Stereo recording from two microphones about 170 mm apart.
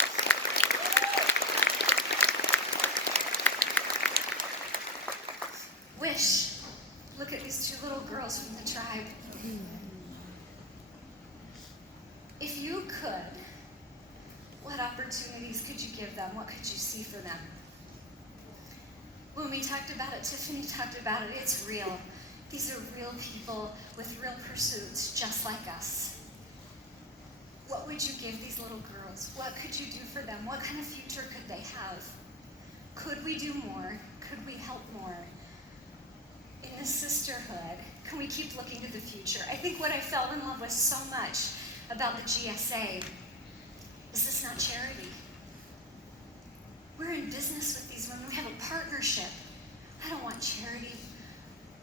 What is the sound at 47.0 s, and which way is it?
A woman's voice, 20° right (ahead or behind).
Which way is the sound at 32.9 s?
20° right (ahead or behind).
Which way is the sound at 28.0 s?
20° right (ahead or behind).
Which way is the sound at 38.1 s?
20° right (ahead or behind).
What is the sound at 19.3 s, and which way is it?
A woman's voice, 20° right (ahead or behind).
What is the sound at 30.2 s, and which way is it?
A woman's voice, 20° right (ahead or behind).